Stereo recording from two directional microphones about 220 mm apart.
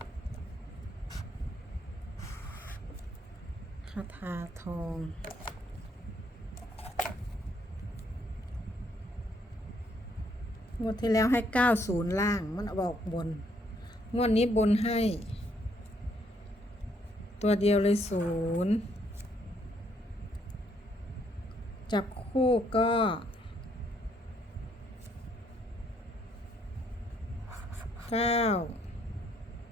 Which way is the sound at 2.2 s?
10° left (ahead or behind).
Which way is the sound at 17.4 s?
30° left (ahead or behind).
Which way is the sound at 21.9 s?
20° left (ahead or behind).